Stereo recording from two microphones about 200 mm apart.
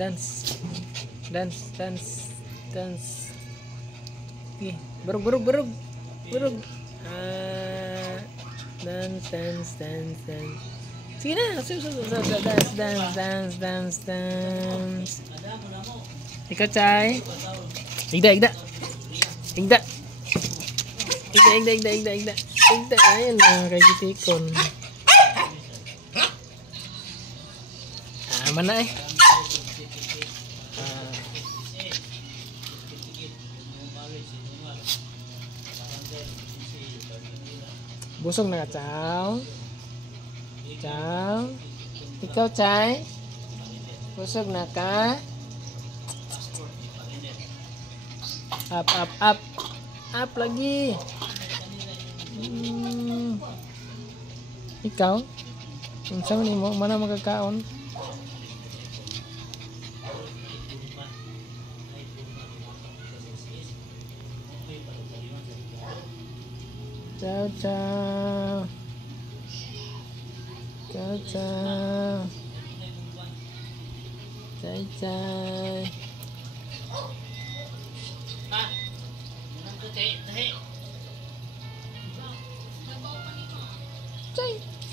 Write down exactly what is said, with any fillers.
Dance, dance, dance, dance. Ih, berug, berug, berug, berug. Uh, dance, dance, dance, dance. Sige na, dance, dance, dance, dance, dance. Ikaw, Chay. Igda, igda. Igda. Igda, igda, igda, igda, igda. Igda, ayun na, kay Gitikon. Ah, mana eh. Busog na ka, Chow. Chow. Ikaw, Chay. Busog na ka. Up, up, up. Up lagi. Hmm. Ikaw. Unsa man nimo? Mana magkakaon? Ciao, ciao. Ciao, ciao. Chay, chay. Chay.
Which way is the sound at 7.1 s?
5° left (ahead or behind).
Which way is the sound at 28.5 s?
5° left (ahead or behind).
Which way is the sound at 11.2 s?
5° left (ahead or behind).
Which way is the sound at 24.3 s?
50° left (ahead or behind).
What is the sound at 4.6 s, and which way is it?
Speech, 5° left (ahead or behind).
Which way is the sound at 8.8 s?
5° left (ahead or behind).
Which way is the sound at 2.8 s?
5° left (ahead or behind).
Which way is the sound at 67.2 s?
15° left (ahead or behind).